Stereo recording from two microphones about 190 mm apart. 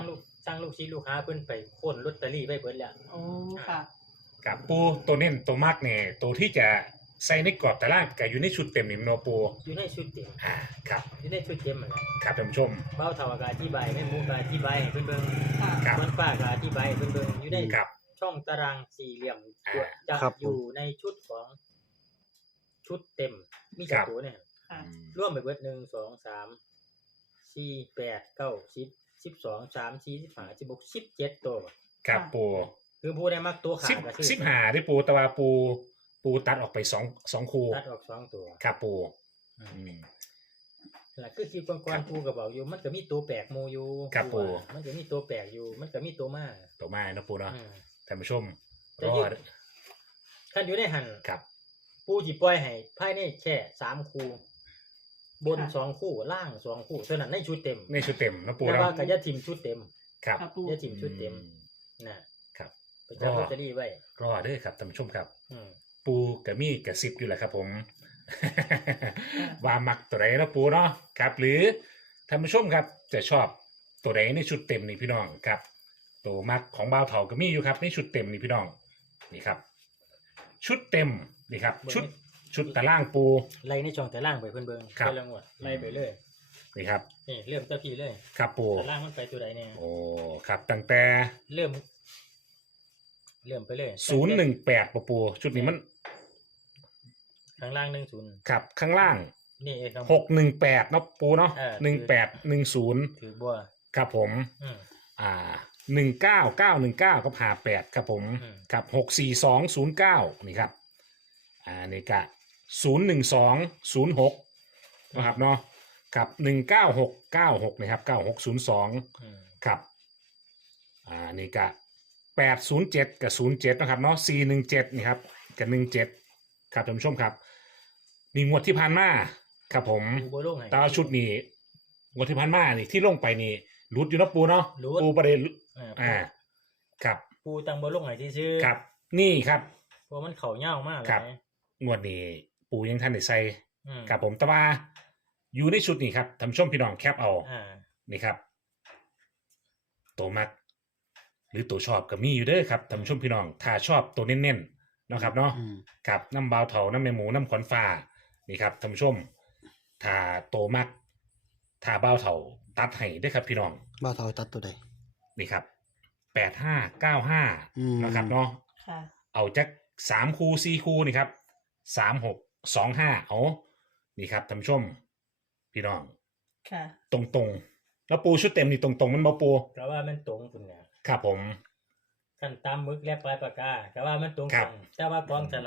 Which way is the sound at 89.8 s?
60° right (ahead or behind).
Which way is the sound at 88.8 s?
35° left (ahead or behind).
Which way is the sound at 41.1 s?
15° left (ahead or behind).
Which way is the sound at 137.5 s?
25° left (ahead or behind).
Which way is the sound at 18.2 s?
15° left (ahead or behind).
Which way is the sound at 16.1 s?
15° left (ahead or behind).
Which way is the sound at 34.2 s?
55° right (ahead or behind).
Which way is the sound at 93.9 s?
55° right (ahead or behind).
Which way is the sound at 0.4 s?
15° left (ahead or behind).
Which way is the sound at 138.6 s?
55° right (ahead or behind).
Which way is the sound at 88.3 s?
55° right (ahead or behind).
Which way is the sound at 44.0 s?
55° right (ahead or behind).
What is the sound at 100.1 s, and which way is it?
Speech, 60° right (ahead or behind).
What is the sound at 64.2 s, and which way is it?
Speech, 55° right (ahead or behind).